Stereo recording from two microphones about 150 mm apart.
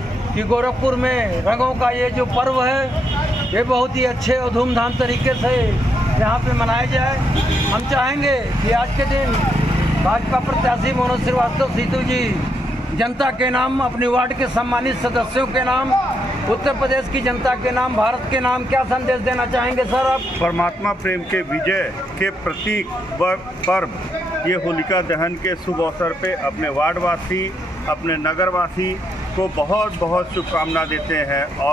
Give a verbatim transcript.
कि गोरखपुर में रंगों का ये जो पर्व है ये बहुत ही अच्छे और धूमधाम तरीके से यहाँ पे मनाया जाए। हम चाहेंगे कि आज के दिन भाजपा प्रत्याशी मनोज श्रीवास्तव सीतू जी जनता के नाम, अपने वार्ड के सम्मानित सदस्यों के नाम, उत्तर प्रदेश की जनता के नाम, भारत के नाम क्या संदेश देना चाहेंगे सर आप? परमात्मा प्रेम के विजय के प्रतीक व पर्व ये होलिका दहन के शुभ अवसर पे अपने वार्डवासी, अपने नगरवासी को बहुत बहुत शुभकामना देते हैं। और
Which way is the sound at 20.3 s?
10° left (ahead or behind).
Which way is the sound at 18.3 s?
30° right (ahead or behind).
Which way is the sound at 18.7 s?
5° right (ahead or behind).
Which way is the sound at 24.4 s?
25° left (ahead or behind).